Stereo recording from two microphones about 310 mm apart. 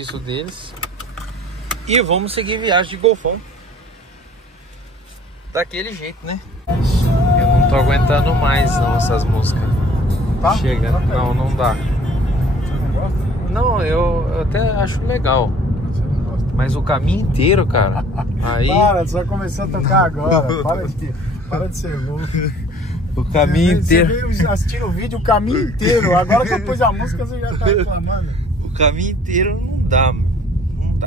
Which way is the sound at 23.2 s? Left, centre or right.
Centre.